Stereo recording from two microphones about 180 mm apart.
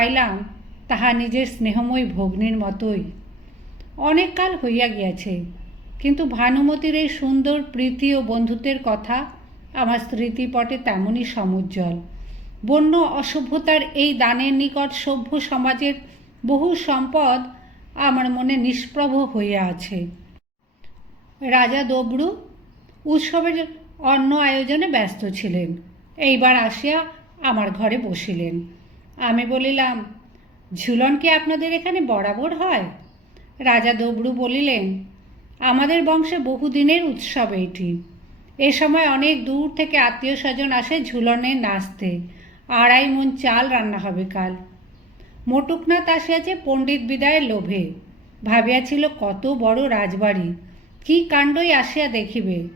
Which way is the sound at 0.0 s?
40° right (ahead or behind).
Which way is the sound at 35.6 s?
45° right (ahead or behind).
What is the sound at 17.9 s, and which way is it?
A woman's voice, 45° right (ahead or behind).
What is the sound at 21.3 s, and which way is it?
A woman's voice, 50° right (ahead or behind).